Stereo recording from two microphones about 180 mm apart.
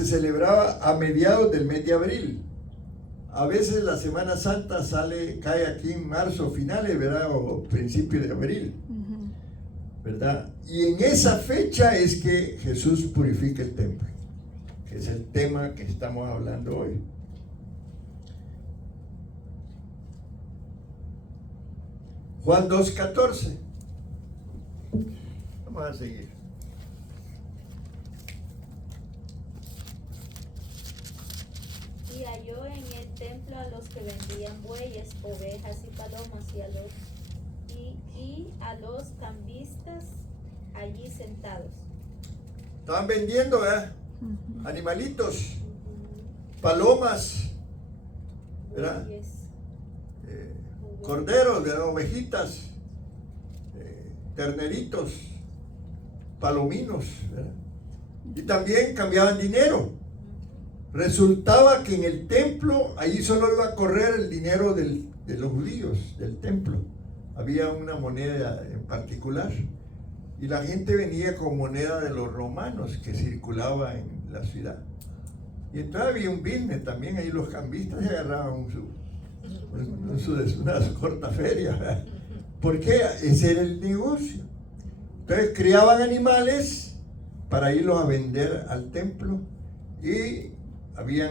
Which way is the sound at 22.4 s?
60° left (ahead or behind).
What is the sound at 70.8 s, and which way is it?
Speech, 60° left (ahead or behind).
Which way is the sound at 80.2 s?
65° left (ahead or behind).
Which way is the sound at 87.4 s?
60° left (ahead or behind).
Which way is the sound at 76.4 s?
65° left (ahead or behind).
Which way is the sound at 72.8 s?
60° left (ahead or behind).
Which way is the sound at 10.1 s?
60° left (ahead or behind).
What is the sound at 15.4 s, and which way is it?
Speech, 65° left (ahead or behind).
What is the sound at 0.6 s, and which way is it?
Speech, 65° left (ahead or behind).